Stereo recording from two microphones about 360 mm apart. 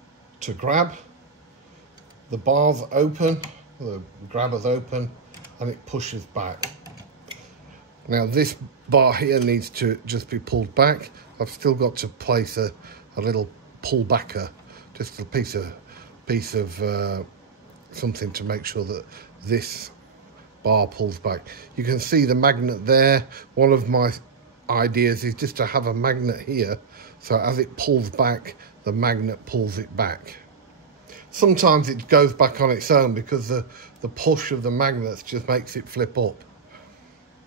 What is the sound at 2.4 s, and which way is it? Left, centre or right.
Speech, centre.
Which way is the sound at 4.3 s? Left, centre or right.
Centre.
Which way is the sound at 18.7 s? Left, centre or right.
Right.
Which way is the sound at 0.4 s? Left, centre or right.
Right.